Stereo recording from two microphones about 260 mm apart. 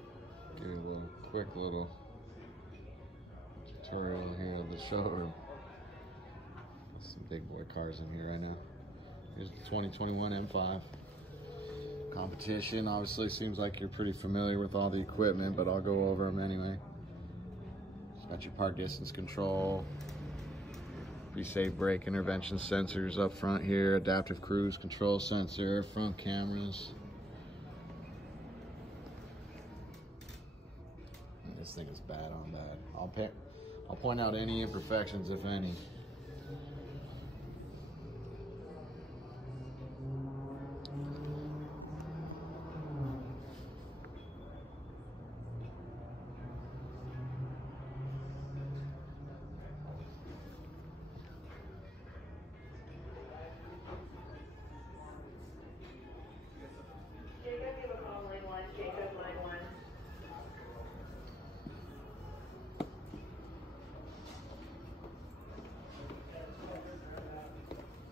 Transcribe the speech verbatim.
Give you a little quick little tutorial here of the showroom. There's some big boy cars in here right now. Here's the twenty twenty-one M five. Competition, obviously seems like you're pretty familiar with all the equipment, but I'll go over them anyway. It's got your park distance control, pretty safe brake intervention sensors up front here, adaptive cruise control sensor, front cameras. This thing is bad on bad. I'll pay, I'll point out any imperfections, if any.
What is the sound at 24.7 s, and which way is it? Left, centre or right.
Speech, centre.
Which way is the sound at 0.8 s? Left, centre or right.
Right.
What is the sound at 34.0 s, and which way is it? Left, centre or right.
Speech, left.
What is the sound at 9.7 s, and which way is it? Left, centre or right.
Speech, right.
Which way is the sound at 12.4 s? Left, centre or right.
Right.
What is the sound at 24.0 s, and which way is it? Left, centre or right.
Speech, centre.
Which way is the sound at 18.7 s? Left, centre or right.
Centre.